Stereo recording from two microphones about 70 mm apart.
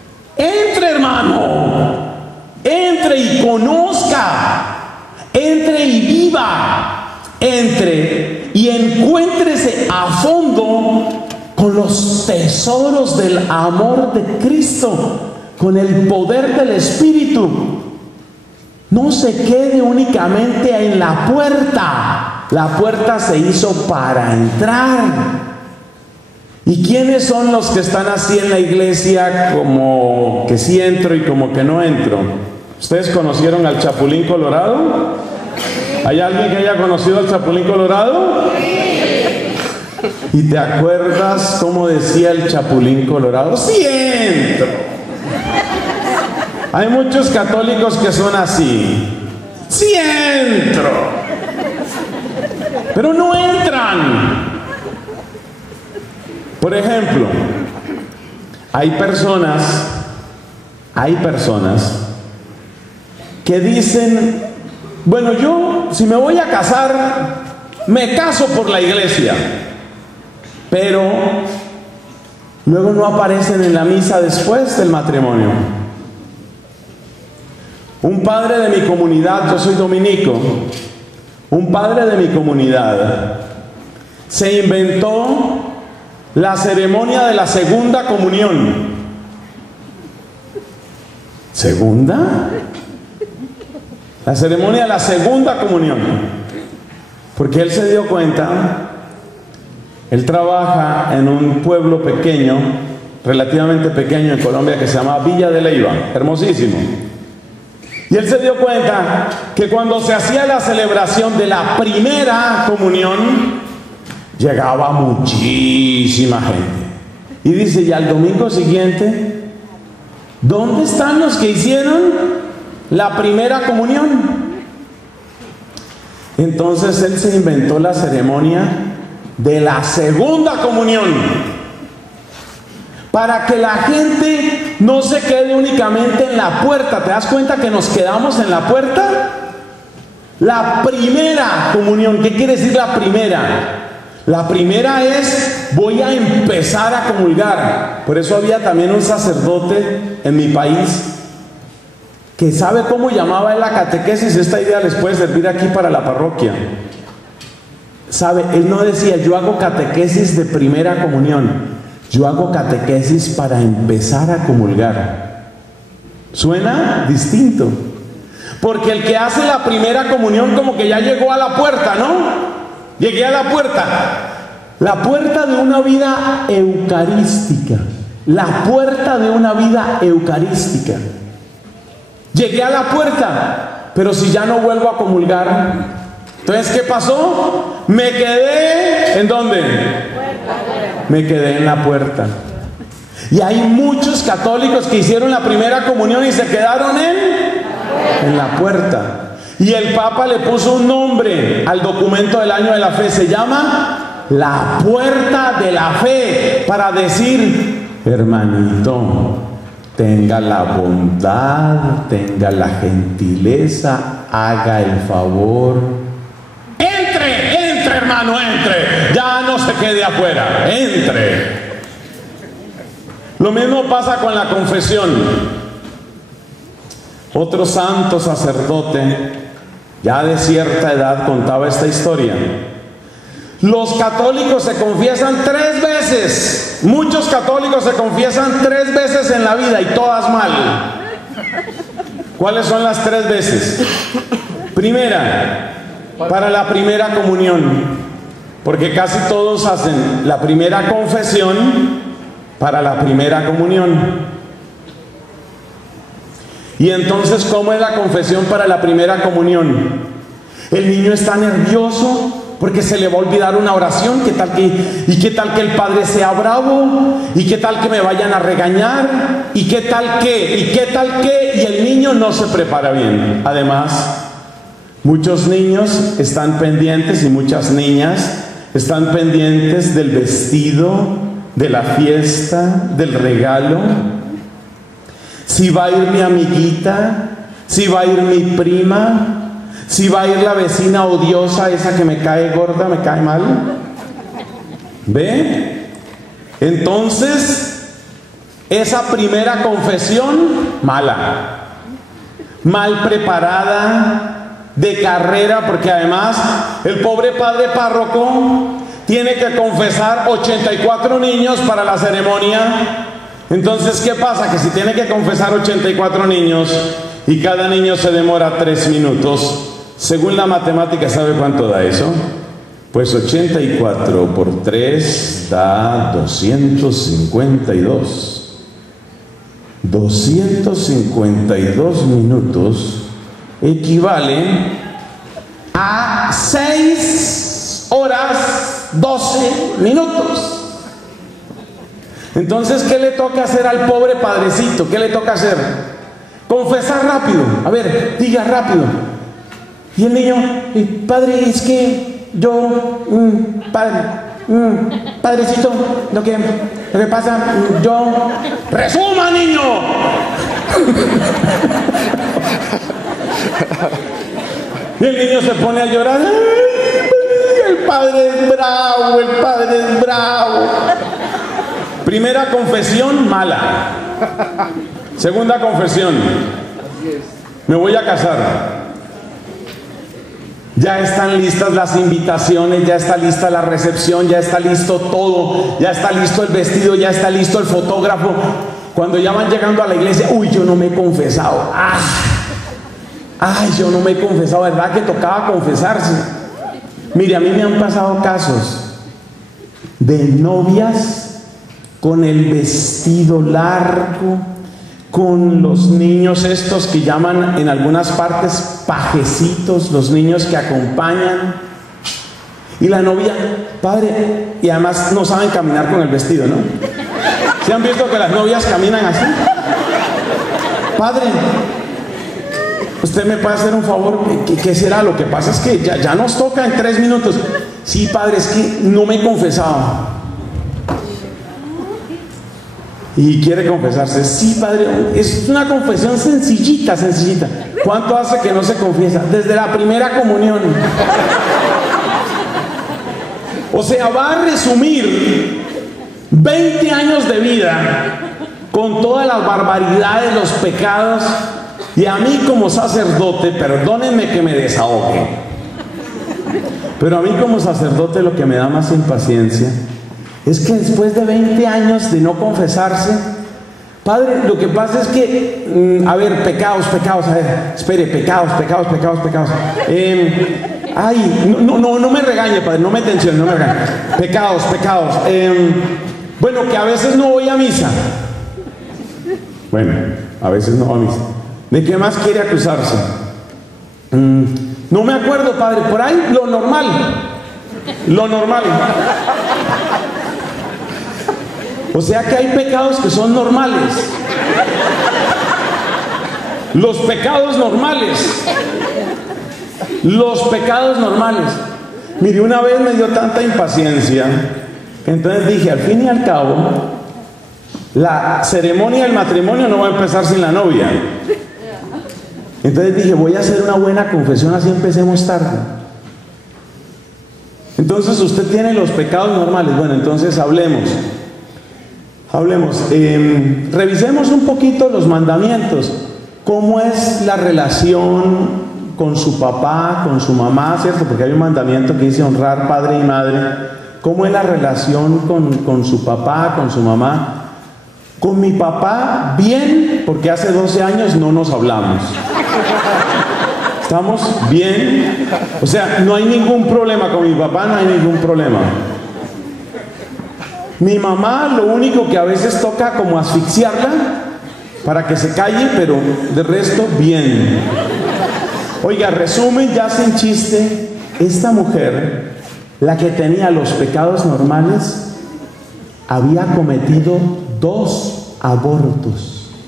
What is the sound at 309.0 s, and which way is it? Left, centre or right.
A man's voice, centre.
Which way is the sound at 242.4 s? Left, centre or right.
Centre.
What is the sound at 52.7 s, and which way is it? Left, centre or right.
Speech, right.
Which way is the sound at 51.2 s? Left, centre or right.
Centre.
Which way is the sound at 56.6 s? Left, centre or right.
Centre.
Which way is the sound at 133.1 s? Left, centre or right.
Centre.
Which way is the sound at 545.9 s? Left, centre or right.
Centre.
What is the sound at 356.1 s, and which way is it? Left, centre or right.
A man's voice, centre.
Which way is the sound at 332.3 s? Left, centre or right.
Centre.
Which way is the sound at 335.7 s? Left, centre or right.
Centre.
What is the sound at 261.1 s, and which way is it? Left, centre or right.
A man's voice, centre.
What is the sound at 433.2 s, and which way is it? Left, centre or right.
A man's voice, centre.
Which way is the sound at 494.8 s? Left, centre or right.
Centre.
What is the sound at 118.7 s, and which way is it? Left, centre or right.
A man's voice, centre.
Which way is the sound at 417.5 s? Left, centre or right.
Centre.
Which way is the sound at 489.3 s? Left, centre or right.
Centre.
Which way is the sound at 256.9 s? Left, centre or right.
Centre.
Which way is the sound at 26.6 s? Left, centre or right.
Centre.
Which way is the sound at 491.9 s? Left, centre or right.
Centre.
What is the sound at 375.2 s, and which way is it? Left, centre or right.
A man's voice, centre.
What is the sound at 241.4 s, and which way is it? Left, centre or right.
Speech, centre.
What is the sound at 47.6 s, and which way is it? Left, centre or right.
A man's voice, centre.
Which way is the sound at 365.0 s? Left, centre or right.
Centre.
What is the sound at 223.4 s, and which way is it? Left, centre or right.
A man's voice, centre.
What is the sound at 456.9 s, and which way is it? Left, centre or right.
A man's voice, centre.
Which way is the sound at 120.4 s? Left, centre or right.
Centre.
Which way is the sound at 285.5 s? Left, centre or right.
Centre.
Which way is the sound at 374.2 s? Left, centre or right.
Right.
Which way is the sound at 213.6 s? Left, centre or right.
Centre.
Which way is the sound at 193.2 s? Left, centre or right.
Centre.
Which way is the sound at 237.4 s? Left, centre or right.
Centre.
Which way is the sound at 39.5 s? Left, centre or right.
Centre.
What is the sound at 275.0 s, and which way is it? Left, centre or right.
A man's voice, centre.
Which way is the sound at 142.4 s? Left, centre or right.
Centre.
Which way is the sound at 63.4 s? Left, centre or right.
Centre.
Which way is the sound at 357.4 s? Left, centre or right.
Centre.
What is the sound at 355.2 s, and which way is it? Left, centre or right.
A man's voice, centre.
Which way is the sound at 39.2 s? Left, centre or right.
Centre.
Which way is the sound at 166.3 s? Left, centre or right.
Centre.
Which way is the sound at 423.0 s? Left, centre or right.
Centre.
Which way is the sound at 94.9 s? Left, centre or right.
Centre.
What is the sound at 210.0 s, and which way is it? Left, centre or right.
Mantra, centre.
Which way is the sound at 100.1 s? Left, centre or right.
Centre.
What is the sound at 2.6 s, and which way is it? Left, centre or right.
A man's voice, centre.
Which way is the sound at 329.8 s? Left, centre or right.
Centre.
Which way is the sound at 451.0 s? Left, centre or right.
Centre.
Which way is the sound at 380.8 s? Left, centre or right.
Centre.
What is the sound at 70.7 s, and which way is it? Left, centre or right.
A man's voice, centre.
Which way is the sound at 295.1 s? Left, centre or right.
Centre.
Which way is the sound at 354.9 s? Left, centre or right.
Centre.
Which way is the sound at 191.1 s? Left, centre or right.
Centre.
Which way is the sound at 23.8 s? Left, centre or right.
Centre.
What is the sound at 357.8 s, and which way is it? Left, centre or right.
A man's voice, centre.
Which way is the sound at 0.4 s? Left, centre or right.
Centre.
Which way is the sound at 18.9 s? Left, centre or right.
Centre.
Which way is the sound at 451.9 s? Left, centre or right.
Centre.